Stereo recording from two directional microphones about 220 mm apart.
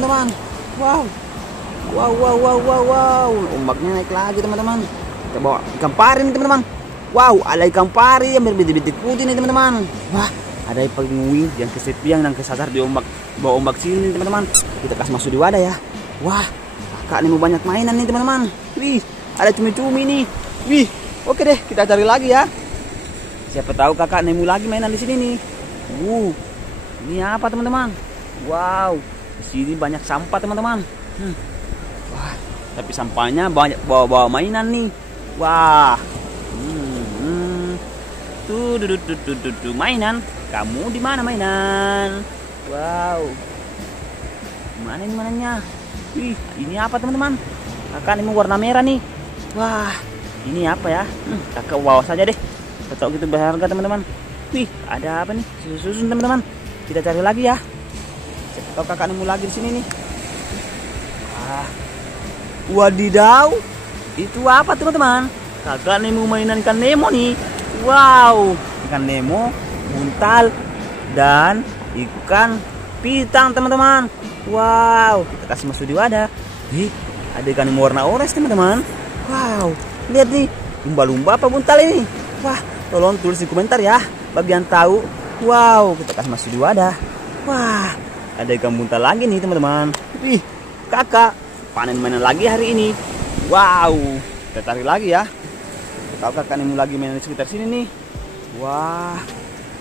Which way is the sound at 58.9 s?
10° right (ahead or behind).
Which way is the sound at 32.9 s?
5° right (ahead or behind).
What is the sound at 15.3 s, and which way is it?
Speech, 15° right (ahead or behind).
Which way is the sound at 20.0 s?
5° right (ahead or behind).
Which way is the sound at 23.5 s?
10° right (ahead or behind).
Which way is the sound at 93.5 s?
10° left (ahead or behind).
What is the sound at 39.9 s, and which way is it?
Speech, 5° right (ahead or behind).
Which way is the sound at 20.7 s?
Centre (ahead or behind).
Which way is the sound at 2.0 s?
25° right (ahead or behind).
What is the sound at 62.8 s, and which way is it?
Speech, 15° right (ahead or behind).